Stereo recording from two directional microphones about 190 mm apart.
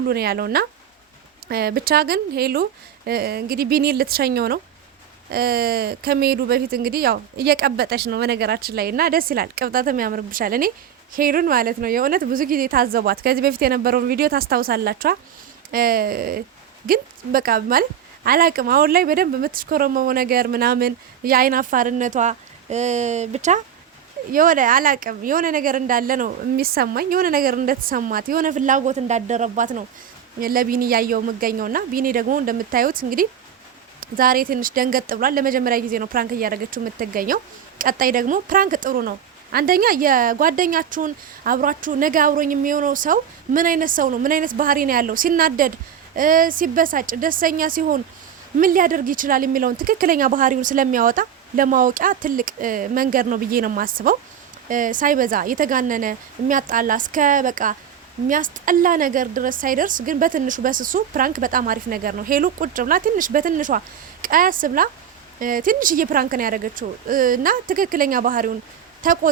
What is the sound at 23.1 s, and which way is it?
Speech, 35° right (ahead or behind).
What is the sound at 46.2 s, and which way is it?
Speech, 45° right (ahead or behind).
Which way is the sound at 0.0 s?
55° right (ahead or behind).